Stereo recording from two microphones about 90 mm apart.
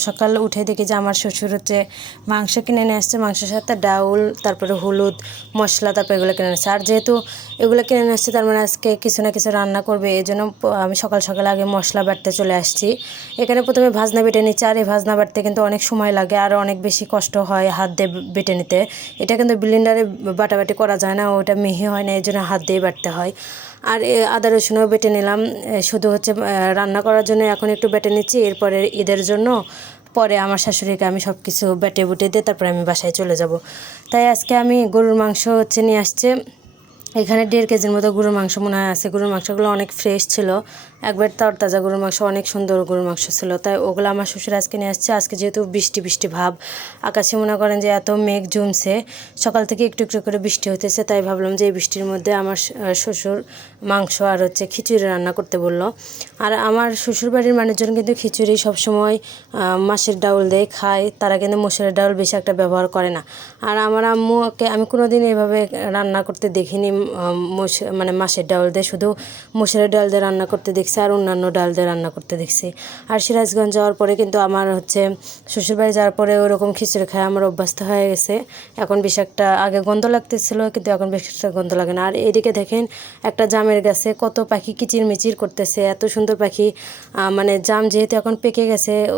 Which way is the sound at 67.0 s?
10° right (ahead or behind).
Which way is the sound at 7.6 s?
40° right (ahead or behind).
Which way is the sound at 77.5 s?
20° right (ahead or behind).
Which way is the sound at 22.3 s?
20° right (ahead or behind).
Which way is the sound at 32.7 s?
30° right (ahead or behind).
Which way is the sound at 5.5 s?
25° right (ahead or behind).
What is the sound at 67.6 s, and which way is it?
Speech, 25° right (ahead or behind).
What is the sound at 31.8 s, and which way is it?
Speech, 60° right (ahead or behind).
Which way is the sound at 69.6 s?
30° right (ahead or behind).